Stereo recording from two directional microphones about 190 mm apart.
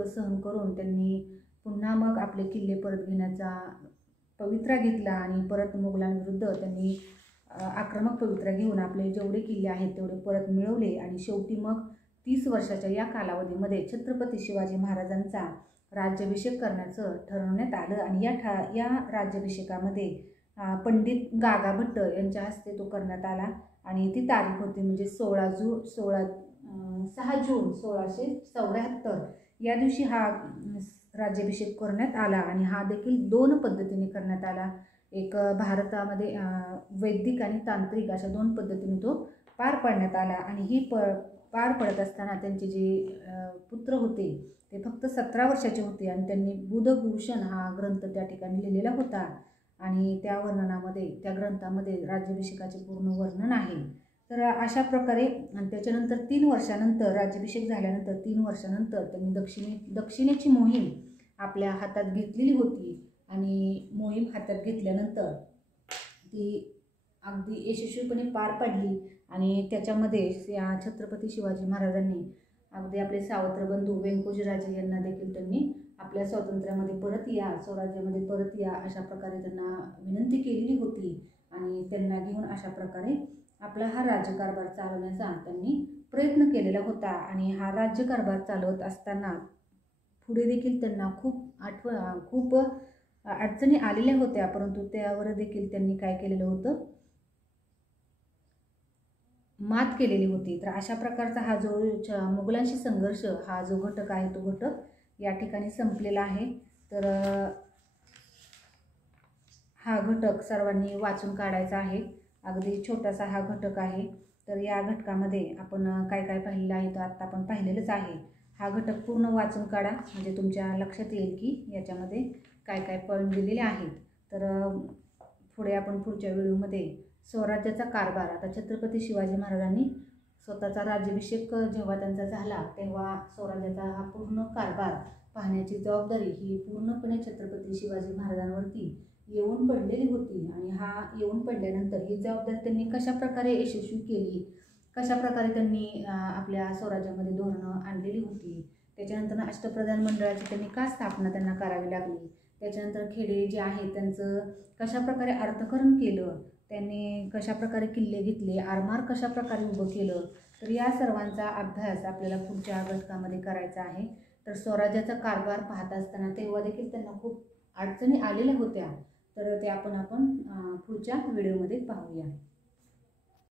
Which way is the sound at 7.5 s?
10° left (ahead or behind).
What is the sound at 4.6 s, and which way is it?
A woman's voice, 10° left (ahead or behind).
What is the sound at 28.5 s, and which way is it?
A woman's voice, 5° left (ahead or behind).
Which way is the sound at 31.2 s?
15° left (ahead or behind).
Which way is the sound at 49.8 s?
10° left (ahead or behind).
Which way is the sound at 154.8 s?
Centre (ahead or behind).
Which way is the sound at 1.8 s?
10° left (ahead or behind).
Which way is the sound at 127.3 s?
5° left (ahead or behind).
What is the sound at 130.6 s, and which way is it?
A woman's voice, 10° left (ahead or behind).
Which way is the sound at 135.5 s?
20° right (ahead or behind).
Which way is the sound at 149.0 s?
5° right (ahead or behind).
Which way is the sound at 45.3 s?
10° left (ahead or behind).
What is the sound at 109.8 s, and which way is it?
A woman's voice, 5° left (ahead or behind).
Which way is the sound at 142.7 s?
Centre (ahead or behind).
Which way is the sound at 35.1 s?
15° left (ahead or behind).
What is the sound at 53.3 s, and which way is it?
A woman's voice, 10° left (ahead or behind).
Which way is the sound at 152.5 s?
15° right (ahead or behind).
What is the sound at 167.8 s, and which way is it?
A woman's voice, 20° right (ahead or behind).